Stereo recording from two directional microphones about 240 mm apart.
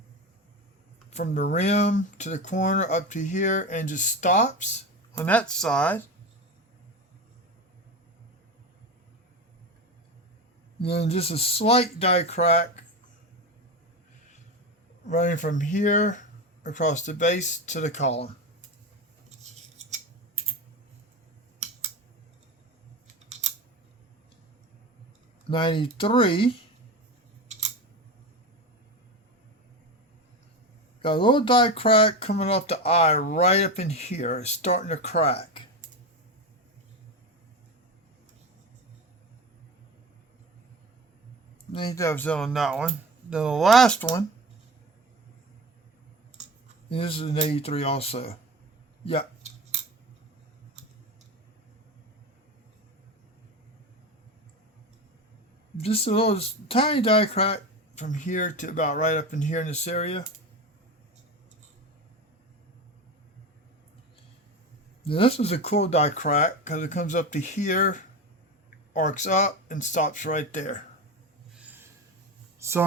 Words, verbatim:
from the rim to the corner up to here and just stops on that side. Then just a slight die crack running from here across the base to the column. ninety-three. Got a little die crack coming off the eye right up in here. It's starting to crack. I think that was it on that one. Then the last one. And this is an eighty-three also. Yep. Just a little tiny die crack from here to about right up in here in this area. Now this is a cool die crack because it comes up to here, arcs up, and stops right there. So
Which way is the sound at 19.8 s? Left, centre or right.
Right.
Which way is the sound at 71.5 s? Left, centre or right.
Centre.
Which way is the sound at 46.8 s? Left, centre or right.
Left.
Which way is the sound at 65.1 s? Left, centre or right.
Left.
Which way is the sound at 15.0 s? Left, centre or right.
Left.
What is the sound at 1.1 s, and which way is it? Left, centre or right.
Speech, left.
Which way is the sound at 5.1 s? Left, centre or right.
Centre.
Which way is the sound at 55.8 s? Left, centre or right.
Left.